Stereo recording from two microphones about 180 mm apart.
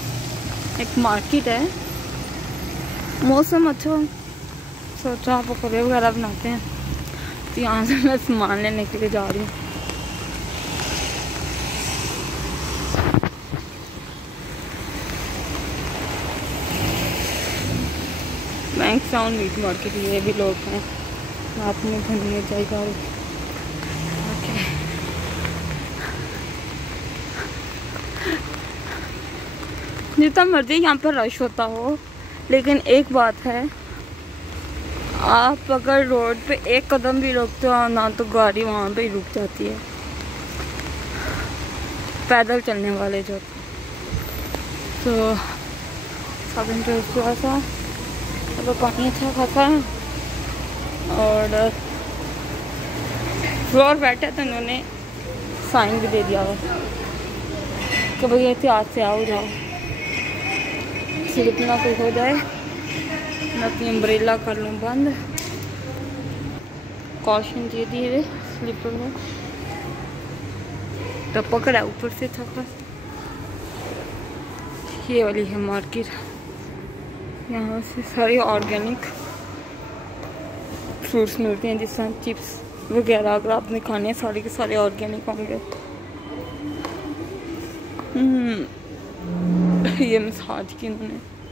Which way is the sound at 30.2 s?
10° left (ahead or behind).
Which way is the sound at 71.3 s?
15° right (ahead or behind).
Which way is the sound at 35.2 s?
20° right (ahead or behind).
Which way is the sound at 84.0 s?
10° right (ahead or behind).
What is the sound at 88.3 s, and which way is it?
A woman's voice, centre (ahead or behind).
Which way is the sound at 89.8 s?
Centre (ahead or behind).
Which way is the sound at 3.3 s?
20° left (ahead or behind).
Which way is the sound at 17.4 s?
65° right (ahead or behind).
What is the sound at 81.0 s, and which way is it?
A woman's voice, centre (ahead or behind).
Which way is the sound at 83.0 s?
Centre (ahead or behind).